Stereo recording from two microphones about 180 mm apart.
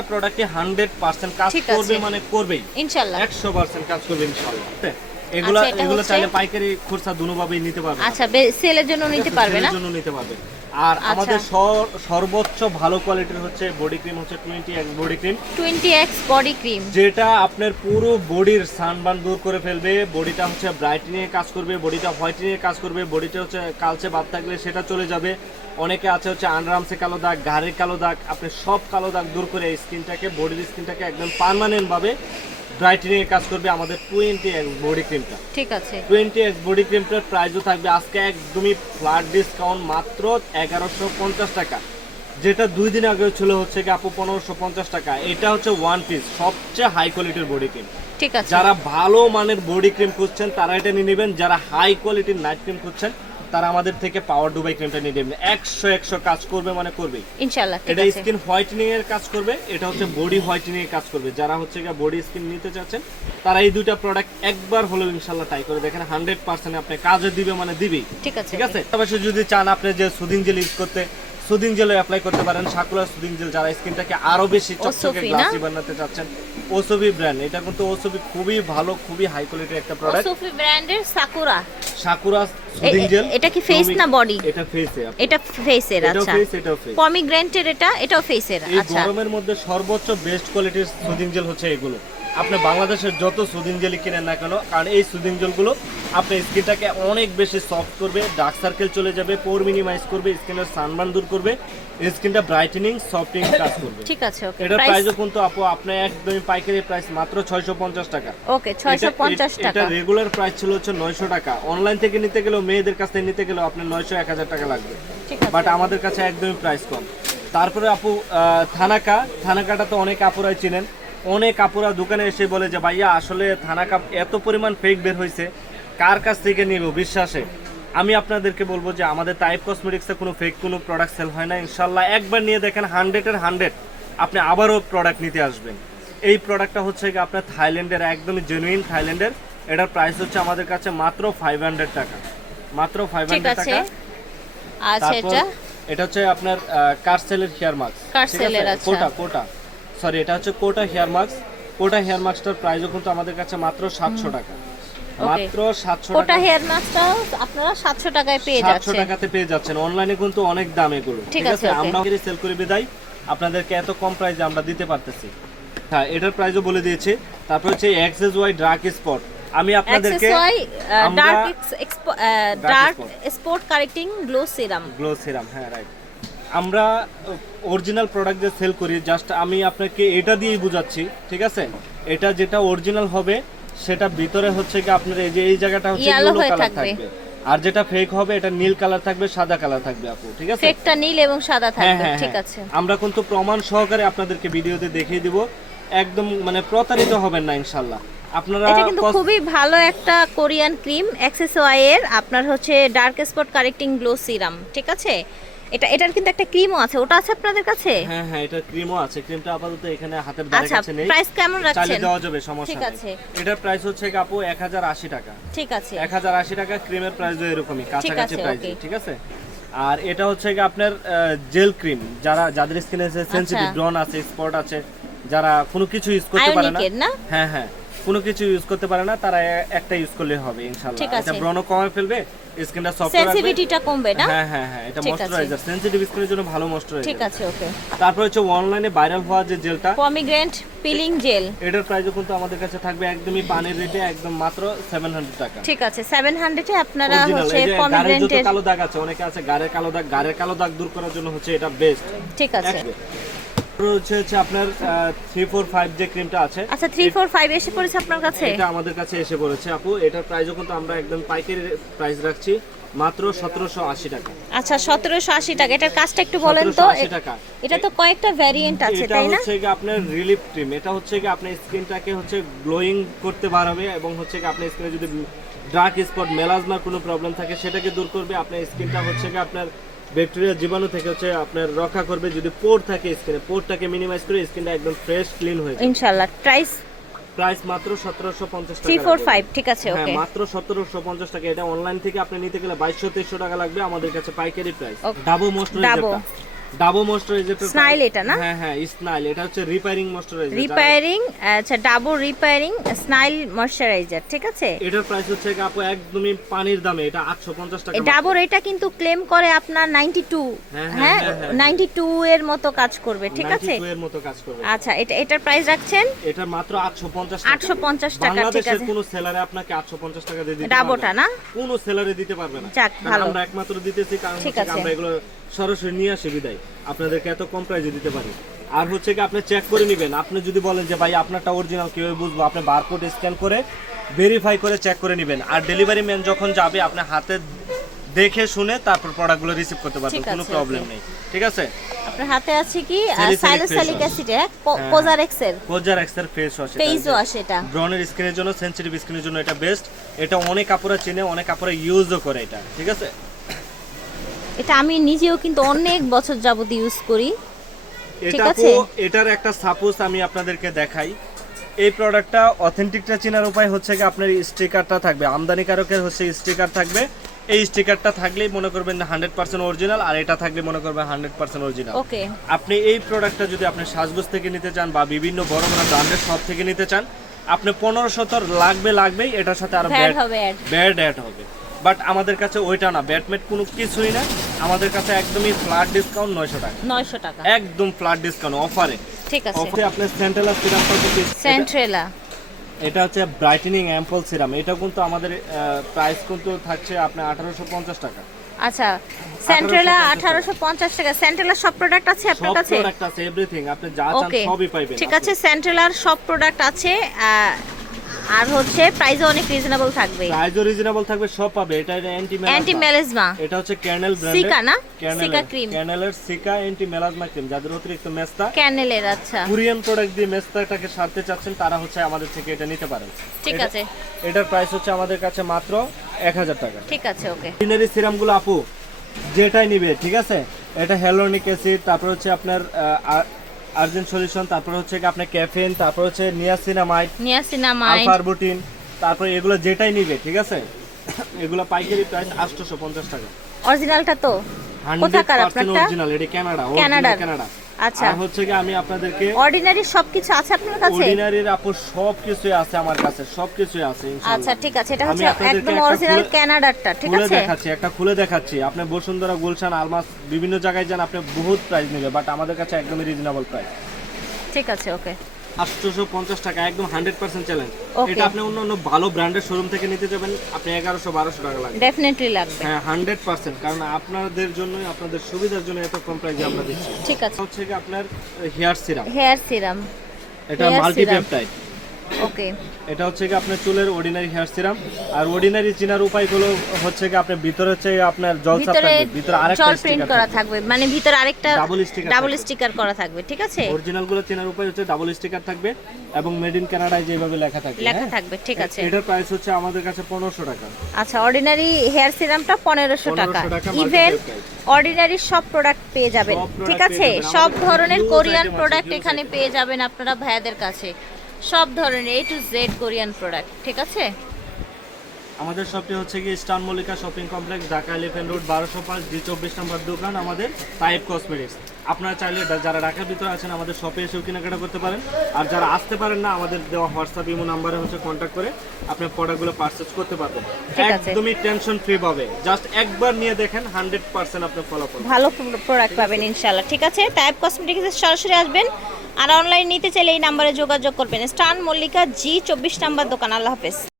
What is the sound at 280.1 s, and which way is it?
A woman's voice, 5° right (ahead or behind).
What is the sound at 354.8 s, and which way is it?
Speech, centre (ahead or behind).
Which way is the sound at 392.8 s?
15° right (ahead or behind).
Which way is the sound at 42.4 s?
5° right (ahead or behind).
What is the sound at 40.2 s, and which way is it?
Speech, 5° right (ahead or behind).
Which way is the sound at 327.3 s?
5° right (ahead or behind).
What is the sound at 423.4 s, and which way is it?
Speech, 5° right (ahead or behind).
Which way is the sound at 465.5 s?
Centre (ahead or behind).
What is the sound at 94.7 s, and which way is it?
Speech, 5° right (ahead or behind).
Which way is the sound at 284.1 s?
5° right (ahead or behind).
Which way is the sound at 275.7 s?
10° right (ahead or behind).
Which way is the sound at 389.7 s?
15° right (ahead or behind).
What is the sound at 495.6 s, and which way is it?
A woman's voice, 10° right (ahead or behind).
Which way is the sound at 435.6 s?
25° right (ahead or behind).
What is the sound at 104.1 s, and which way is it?
Speech, 20° right (ahead or behind).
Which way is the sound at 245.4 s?
10° right (ahead or behind).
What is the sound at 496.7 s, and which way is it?
Speech, 20° right (ahead or behind).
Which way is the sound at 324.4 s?
10° right (ahead or behind).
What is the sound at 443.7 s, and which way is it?
Speech, 15° right (ahead or behind).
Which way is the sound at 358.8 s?
10° right (ahead or behind).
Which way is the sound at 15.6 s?
5° right (ahead or behind).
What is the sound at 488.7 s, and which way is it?
A woman's voice, 20° right (ahead or behind).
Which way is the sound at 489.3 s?
5° left (ahead or behind).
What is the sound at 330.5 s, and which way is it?
A woman's voice, 15° right (ahead or behind).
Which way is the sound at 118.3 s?
5° right (ahead or behind).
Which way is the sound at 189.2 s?
5° right (ahead or behind).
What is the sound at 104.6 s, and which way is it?
Speech, 10° right (ahead or behind).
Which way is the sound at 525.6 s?
10° left (ahead or behind).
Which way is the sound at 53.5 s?
Centre (ahead or behind).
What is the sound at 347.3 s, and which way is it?
A woman's voice, 15° left (ahead or behind).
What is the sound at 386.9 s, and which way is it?
Speech, 5° right (ahead or behind).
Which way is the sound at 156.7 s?
25° right (ahead or behind).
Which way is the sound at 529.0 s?
5° left (ahead or behind).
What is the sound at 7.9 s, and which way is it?
Speech, centre (ahead or behind).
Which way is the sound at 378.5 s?
10° right (ahead or behind).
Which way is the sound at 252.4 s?
20° right (ahead or behind).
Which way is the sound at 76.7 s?
Centre (ahead or behind).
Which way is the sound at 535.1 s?
15° right (ahead or behind).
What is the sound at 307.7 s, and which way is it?
A woman's voice, 10° right (ahead or behind).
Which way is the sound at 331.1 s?
15° right (ahead or behind).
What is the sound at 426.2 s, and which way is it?
Speech, 15° right (ahead or behind).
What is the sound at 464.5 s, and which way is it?
Speech, 10° right (ahead or behind).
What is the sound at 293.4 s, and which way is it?
Speech, 10° right (ahead or behind).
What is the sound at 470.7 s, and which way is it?
Speech, centre (ahead or behind).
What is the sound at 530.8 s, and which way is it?
Speech, 10° right (ahead or behind).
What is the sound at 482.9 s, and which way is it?
Speech, 5° right (ahead or behind).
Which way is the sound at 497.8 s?
Centre (ahead or behind).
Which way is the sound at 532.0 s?
Centre (ahead or behind).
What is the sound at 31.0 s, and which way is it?
Speech, centre (ahead or behind).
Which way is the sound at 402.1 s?
10° right (ahead or behind).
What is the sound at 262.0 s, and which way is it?
A woman's voice, 5° left (ahead or behind).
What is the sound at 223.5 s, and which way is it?
Speech, 5° right (ahead or behind).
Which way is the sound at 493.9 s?
10° left (ahead or behind).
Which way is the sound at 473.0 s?
Centre (ahead or behind).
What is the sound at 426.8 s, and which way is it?
Speech, 5° right (ahead or behind).